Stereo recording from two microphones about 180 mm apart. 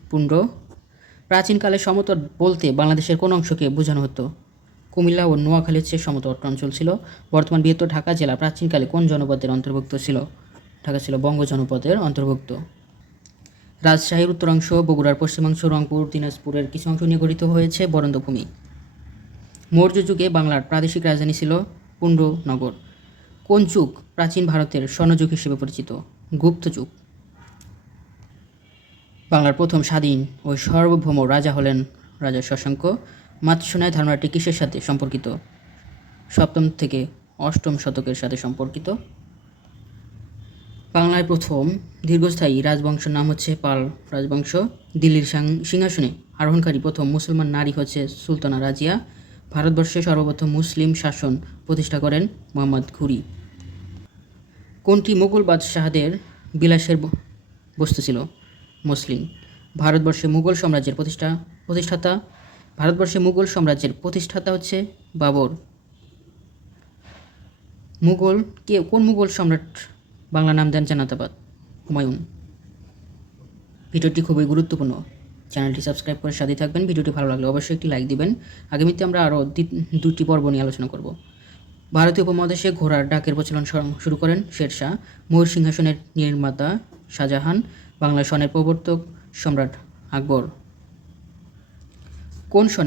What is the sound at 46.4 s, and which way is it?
Speech, 50° right (ahead or behind).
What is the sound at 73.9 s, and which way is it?
Speech, 50° right (ahead or behind).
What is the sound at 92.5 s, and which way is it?
Speech, 55° right (ahead or behind).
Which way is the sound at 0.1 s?
55° right (ahead or behind).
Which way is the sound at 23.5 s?
50° right (ahead or behind).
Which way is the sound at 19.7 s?
45° right (ahead or behind).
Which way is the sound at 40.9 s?
50° right (ahead or behind).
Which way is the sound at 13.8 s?
50° right (ahead or behind).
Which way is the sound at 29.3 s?
45° right (ahead or behind).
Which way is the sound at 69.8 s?
50° right (ahead or behind).